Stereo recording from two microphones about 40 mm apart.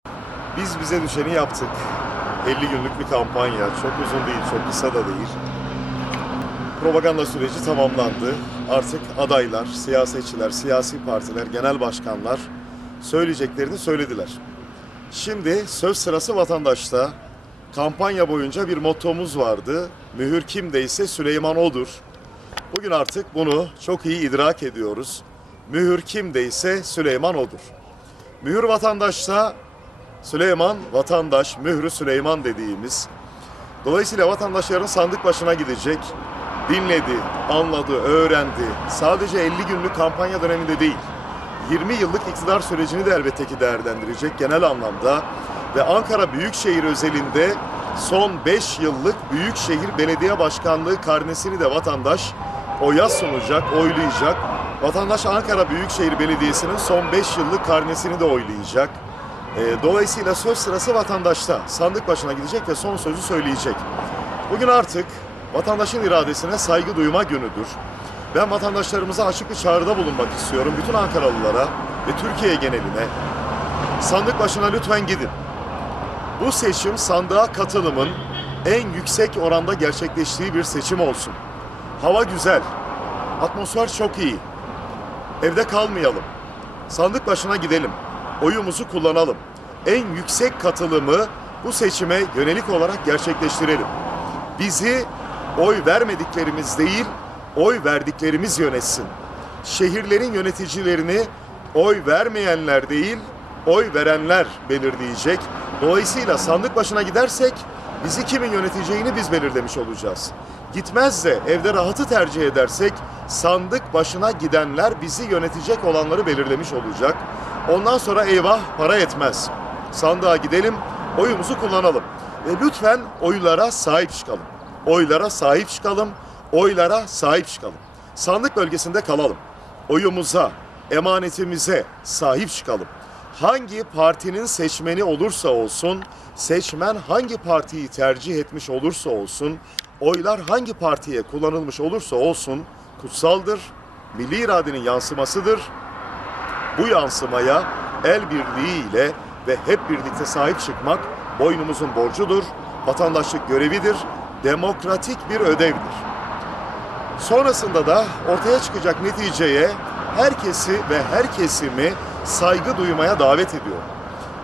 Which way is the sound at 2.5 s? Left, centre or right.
Centre.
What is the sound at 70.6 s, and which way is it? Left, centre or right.
Speech, left.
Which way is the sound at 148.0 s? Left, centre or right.
Centre.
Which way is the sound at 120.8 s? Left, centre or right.
Centre.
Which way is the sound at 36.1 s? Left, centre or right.
Left.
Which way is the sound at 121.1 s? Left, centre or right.
Centre.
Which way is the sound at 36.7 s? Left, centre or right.
Centre.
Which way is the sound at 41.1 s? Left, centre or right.
Right.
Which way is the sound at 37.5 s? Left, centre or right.
Centre.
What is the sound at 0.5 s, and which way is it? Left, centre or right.
Speech, centre.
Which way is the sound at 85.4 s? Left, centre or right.
Centre.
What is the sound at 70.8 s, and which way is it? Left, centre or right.
Speech, centre.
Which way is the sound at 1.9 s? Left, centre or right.
Left.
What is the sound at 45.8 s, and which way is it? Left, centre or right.
A man's voice, centre.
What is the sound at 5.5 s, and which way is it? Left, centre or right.
Vehicle, right.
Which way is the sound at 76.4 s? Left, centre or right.
Centre.